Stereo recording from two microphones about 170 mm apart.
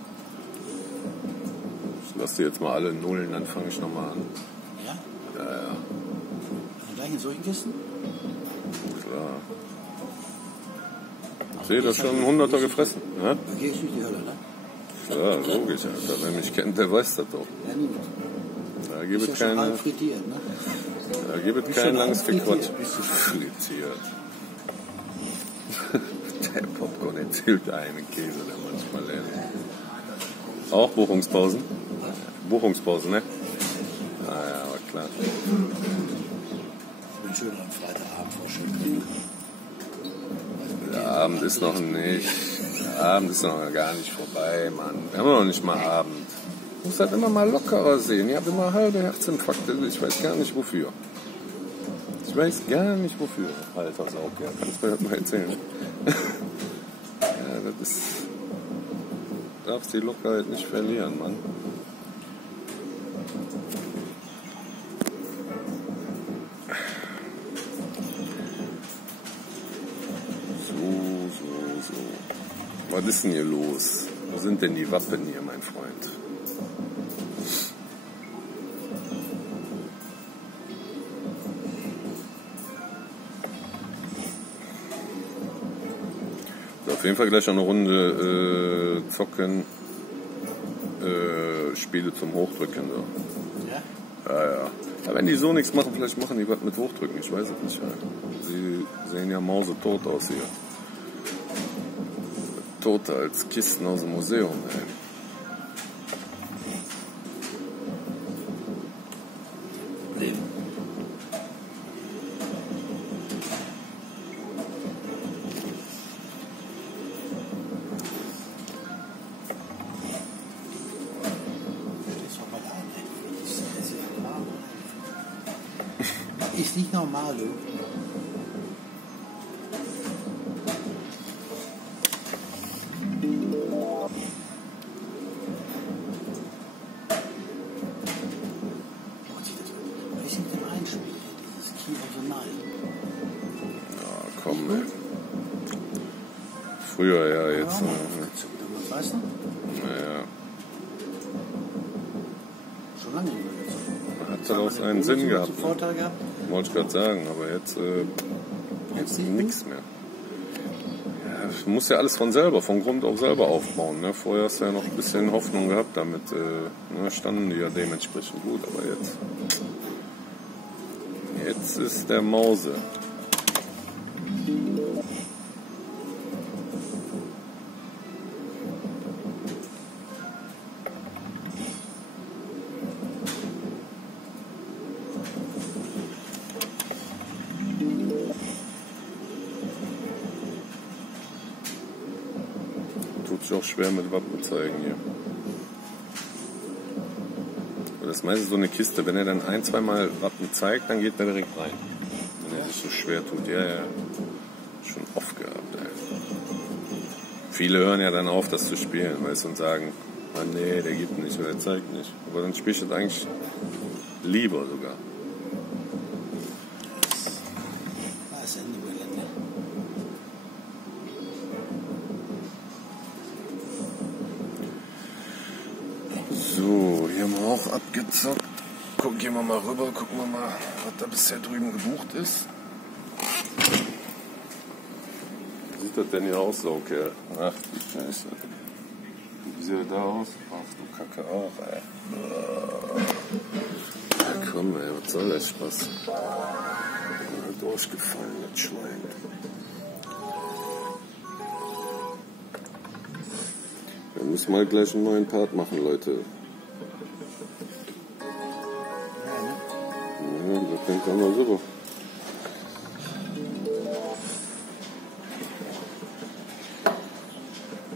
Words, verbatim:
Ich lasse die jetzt mal alle nullen, dann fange ich nochmal an. Ja? Ja, ja. Und gleich in solchen Kisten? Klar. Ich sehe, das schon ein Hunderter gefressen. Ne? Dann gehe ich durch die Hölle, ne? Ja, logisch, Alter. Wer mich kennt, der weiß das doch. Ja, nie. Da gibt es keine. Ne? Da gibt es kein langes Gequatsch. Frittiert. Der Popcorn erzählt einen Käse, der manchmal lernt. Auch Buchungspausen? Buchungspausen, ne? Ah ja, aber klar. Ich bin schön am Freitagabend vor schön. Der Abend ist noch nicht. Der Abend ist noch gar nicht vorbei, Mann. Wir haben noch nicht mal Abend. Du musst halt immer mal lockerer sehen. Ich habe immer halbe Herzinfarkte. Ich weiß gar nicht wofür. Ich weiß gar nicht wofür. Alter Saug, ja. Kannst du mir das mal erzählen? Ja, das ist. Du darfst die Lockerheit nicht verlieren, Mann. Was ist denn hier los? Wo sind denn die Wappen hier, mein Freund? So, auf jeden Fall gleich noch eine Runde äh, zocken. Äh, Spiele zum Hochdrücken. So. Ja? Ja, ja. Ja, wenn die so nichts machen, vielleicht machen die was mit Hochdrücken. Ich weiß es nicht. Ja. Sie sehen ja mausetot aus hier. Tote als Kisten aus dem Museum, ey. Ist nicht normal, du. Früher, ja, jetzt. Ja, äh, weißt du? Naja. Schon lange nicht mehr. Hat daraus einen Sinn gehabt. Ne? Wollte ich gerade sagen, aber jetzt, äh, jetzt nichts mehr. Ja, du musst ja alles von selber, von Grund auf selber aufbauen. Ne? Vorher hast du ja noch ein bisschen Hoffnung gehabt, damit äh, ne, standen die ja dementsprechend gut, aber jetzt. Jetzt ist der Mause. Tut sich auch schwer mit Wappen zeigen hier. Das ist meistens so eine Kiste, wenn er dann ein, zweimal Wappen zeigt, dann geht er direkt rein. Wenn er sich so schwer tut. Ja, ja. Schon oft gehabt, ey. Viele hören ja dann auf, das zu spielen, weißt du, und sagen, ah, nee, der gibt nicht oder der zeigt nicht. Aber dann spielst du das eigentlich lieber sogar. Das Ende Gelände. So, hier haben wir auch abgezockt. Gucken, gehen wir mal rüber, gucken wir mal, was da bisher drüben gebucht ist. Wie sieht das denn hier aus, Saukerl? Ach du Scheiße. Wie sieht das da aus? Ach du Kacke auch, ey. Ja, komm, ey, was soll der Spaß? Durchgefallen, das Schwein. Wir müssen mal gleich einen neuen Part machen, Leute. Ja, das klingt auch mal super.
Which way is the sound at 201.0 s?
10° left (ahead or behind).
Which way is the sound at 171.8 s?
20° left (ahead or behind).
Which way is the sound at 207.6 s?
20° left (ahead or behind).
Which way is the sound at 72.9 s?
15° left (ahead or behind).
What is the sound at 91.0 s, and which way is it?
Speech, 20° left (ahead or behind).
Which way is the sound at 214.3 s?
15° left (ahead or behind).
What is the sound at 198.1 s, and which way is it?
Speech, 15° left (ahead or behind).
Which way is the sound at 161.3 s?
15° left (ahead or behind).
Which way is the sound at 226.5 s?
20° left (ahead or behind).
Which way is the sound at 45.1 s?
20° left (ahead or behind).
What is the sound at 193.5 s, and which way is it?
Speech, 15° left (ahead or behind).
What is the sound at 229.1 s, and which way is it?
Speech, centre (ahead or behind).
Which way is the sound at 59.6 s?
20° left (ahead or behind).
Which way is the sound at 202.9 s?
15° left (ahead or behind).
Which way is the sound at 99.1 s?
15° left (ahead or behind).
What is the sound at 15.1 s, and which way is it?
A man's voice, 20° left (ahead or behind).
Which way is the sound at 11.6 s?
15° left (ahead or behind).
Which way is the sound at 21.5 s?
20° left (ahead or behind).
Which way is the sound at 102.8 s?
15° left (ahead or behind).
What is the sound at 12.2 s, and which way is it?
A man's voice, 5° left (ahead or behind).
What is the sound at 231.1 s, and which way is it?
Speech, centre (ahead or behind).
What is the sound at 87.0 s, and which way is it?
Speech, 15° left (ahead or behind).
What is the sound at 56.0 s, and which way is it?
Cough, 20° left (ahead or behind).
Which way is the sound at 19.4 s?
20° left (ahead or behind).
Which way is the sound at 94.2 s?
15° left (ahead or behind).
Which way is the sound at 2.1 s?
15° left (ahead or behind).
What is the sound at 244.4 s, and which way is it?
Speech, 25° left (ahead or behind).